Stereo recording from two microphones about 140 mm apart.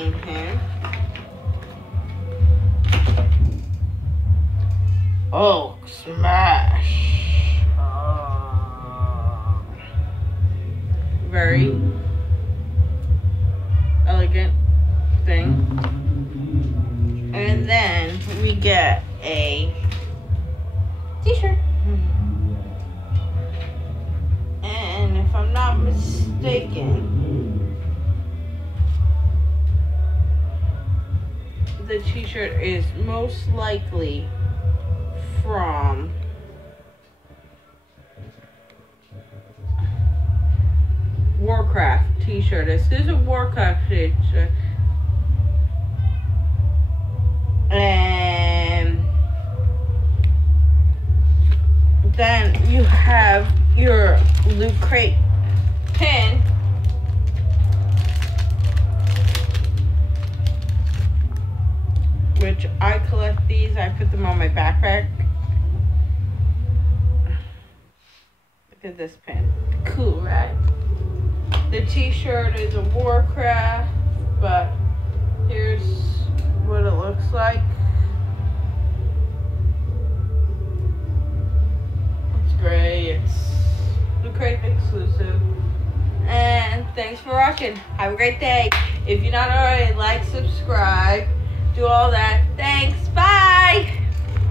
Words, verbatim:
Okay. Oh, smash. Uh, very elegant thing. And then we get a t-shirt. And if I'm not mistaken, the t-shirt is most likely from Warcraft t-shirt. This is a Warcraft t-shirt. And then you have your Loot Crate pin. Which I collect these. I put them on my backpack. Look at this pin. Cool, right? The t-shirt is a Warcraft, but here's what it looks like. It's great. It's Loot Crate exclusive. And thanks for watching. Have a great day. If you're not already, like, subscribe, do all that. Thanks. Bye.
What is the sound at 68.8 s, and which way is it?
Speech, 15° right (ahead or behind).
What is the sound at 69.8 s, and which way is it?
Music, 25° right (ahead or behind).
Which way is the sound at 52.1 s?
10° right (ahead or behind).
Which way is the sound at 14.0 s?
Centre (ahead or behind).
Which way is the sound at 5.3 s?
10° right (ahead or behind).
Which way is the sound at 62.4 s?
Centre (ahead or behind).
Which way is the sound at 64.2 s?
20° right (ahead or behind).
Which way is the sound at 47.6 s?
10° right (ahead or behind).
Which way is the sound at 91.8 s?
Centre (ahead or behind).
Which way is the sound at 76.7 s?
15° right (ahead or behind).